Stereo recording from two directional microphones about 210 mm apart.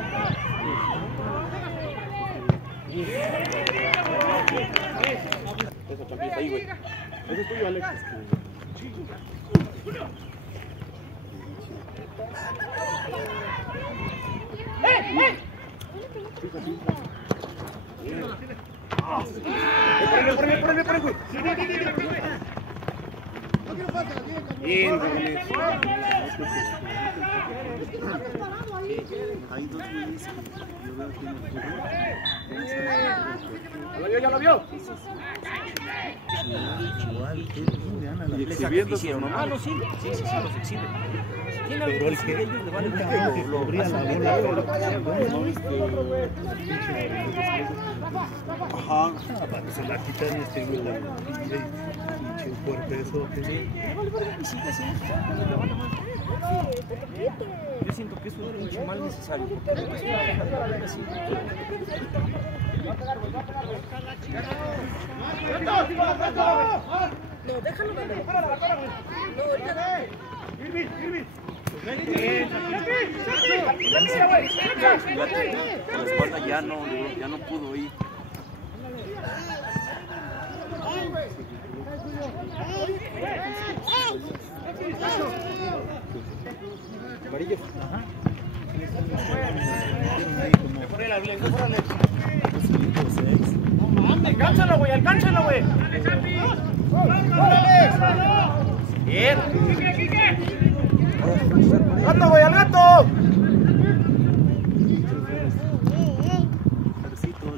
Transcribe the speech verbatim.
Eso también ahí, güey. Ese es tuyo, Alex. ¡Eh, eh! ¡Corre, corre, corre, corre, güey! Bien, güey. Hay dos güeyes que yo veo aquí en el juego. ¿Ya lo vio? Y exhibiendo su mamá. Ah, no, sí, sí, sí, sí, los exhibe. Pero el que ellos le van a lo abría la bola. Ajá. Para se la quitan este güey, la pinche fuerte eso. Y sigue así. Yo siento que es un pinche mal necesario. No, déjalo de ver. No, ahorita. Irving, Irving. La espalda ya no, ya no pudo ir. Amarillo. Ajá. No mames, alcánzalo, güey, alcánzalo, güey. Bien. ¡Gato, güey, al gato!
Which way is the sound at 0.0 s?
30° left (ahead or behind).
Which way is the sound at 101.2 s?
20° right (ahead or behind).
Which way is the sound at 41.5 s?
5° left (ahead or behind).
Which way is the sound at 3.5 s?
35° left (ahead or behind).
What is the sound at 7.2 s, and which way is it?
Speech, 30° left (ahead or behind).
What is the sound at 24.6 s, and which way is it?
Speech, 50° left (ahead or behind).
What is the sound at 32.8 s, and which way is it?
Speech, 45° left (ahead or behind).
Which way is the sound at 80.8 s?
40° left (ahead or behind).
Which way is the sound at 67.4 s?
50° left (ahead or behind).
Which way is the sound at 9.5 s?
Centre (ahead or behind).